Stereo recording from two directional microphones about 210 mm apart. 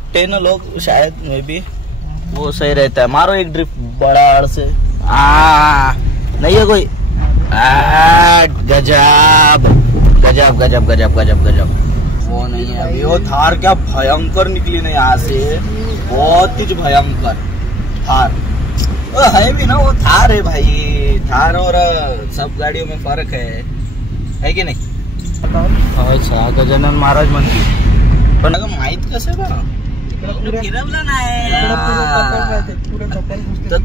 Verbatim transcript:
Ten लोग शायद मे भी वो सही रहता है। मारो एक ड्रिफ्ट बड़ा से। आ नहीं है कोई। आ गजब गजब गजब गजब गजब गजब। वो नहीं है अभी। वो थार क्या भयंकर निकली ना यहाँ से, बहुत ही भयंकर थार। वो है भी ना, वो थार है भाई। थार और सब गाड़ियों में फर्क है, है की नाही? अच्छा गजानन महाराज मंदिर पण माहित कसं बा? फिरवलं नाही.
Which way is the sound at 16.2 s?
15° left (ahead or behind).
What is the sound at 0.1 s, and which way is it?
Speech, 30° right (ahead or behind).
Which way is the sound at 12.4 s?
15° left (ahead or behind).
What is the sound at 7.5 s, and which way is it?
Speech, centre (ahead or behind).